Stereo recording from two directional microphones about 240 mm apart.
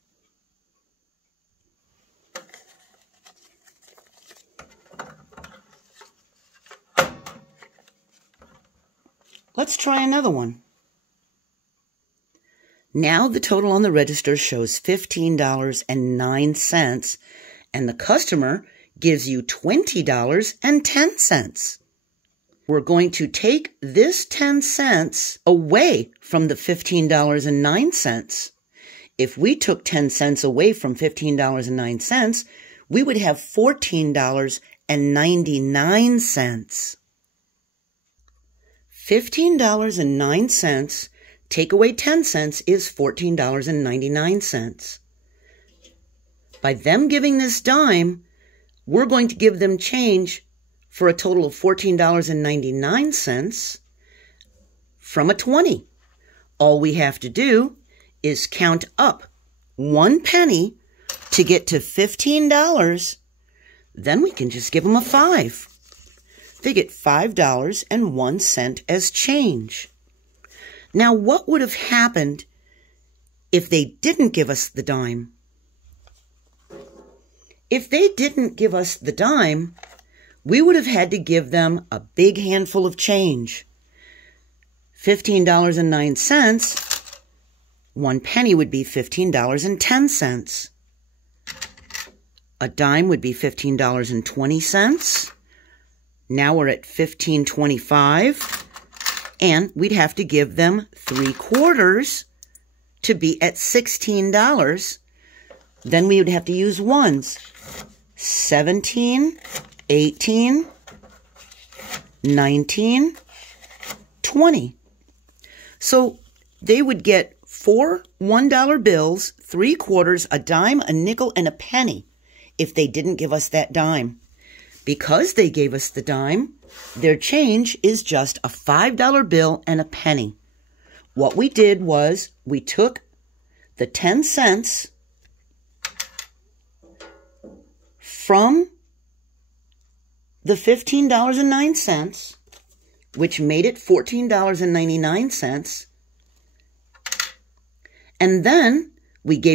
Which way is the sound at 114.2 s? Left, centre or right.
Right.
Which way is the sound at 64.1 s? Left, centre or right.
Right.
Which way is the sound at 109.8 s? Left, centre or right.
Right.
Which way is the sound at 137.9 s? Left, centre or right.
Right.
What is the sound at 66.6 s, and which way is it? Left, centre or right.
Speech, right.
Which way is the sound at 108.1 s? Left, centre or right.
Right.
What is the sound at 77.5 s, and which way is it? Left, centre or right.
Speech, right.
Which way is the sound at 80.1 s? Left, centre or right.
Right.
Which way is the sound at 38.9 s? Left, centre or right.
Right.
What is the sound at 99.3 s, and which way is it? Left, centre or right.
Speech, right.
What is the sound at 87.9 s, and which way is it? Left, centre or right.
Speech, right.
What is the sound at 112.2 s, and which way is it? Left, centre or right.
Speech, right.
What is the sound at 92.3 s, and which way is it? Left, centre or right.
Speech, right.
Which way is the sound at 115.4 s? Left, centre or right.
Right.